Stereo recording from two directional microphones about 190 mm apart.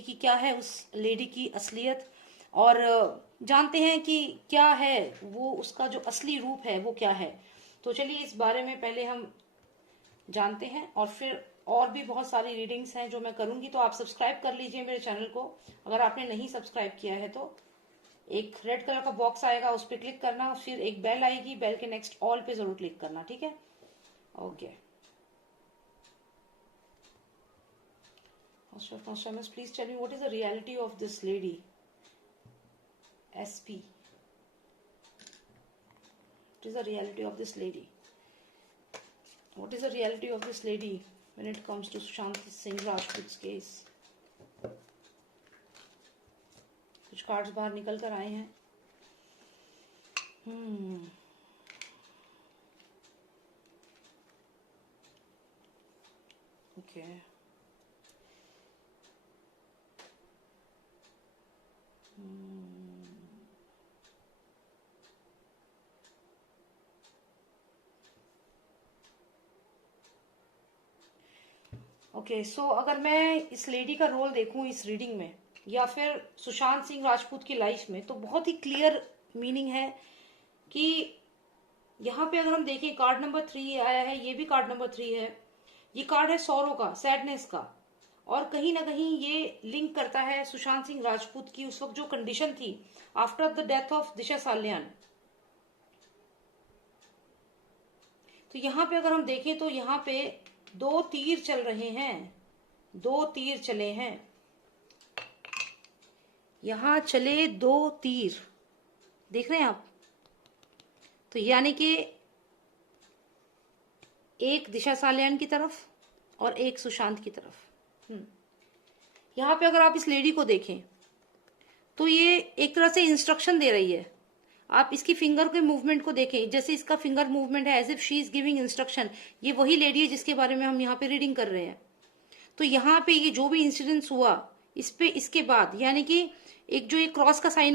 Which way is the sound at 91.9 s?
35° right (ahead or behind).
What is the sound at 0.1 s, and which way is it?
A man's voice, 45° right (ahead or behind).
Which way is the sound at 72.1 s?
35° right (ahead or behind).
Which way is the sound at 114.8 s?
45° right (ahead or behind).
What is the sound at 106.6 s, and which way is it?
Speech, 50° right (ahead or behind).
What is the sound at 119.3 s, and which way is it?
A woman's voice, 40° right (ahead or behind).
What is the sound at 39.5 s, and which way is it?
Speech, 40° right (ahead or behind).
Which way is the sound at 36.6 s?
35° right (ahead or behind).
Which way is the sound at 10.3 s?
40° right (ahead or behind).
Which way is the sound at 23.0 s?
35° right (ahead or behind).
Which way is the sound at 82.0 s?
35° right (ahead or behind).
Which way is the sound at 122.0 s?
50° right (ahead or behind).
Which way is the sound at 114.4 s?
40° right (ahead or behind).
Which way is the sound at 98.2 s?
35° right (ahead or behind).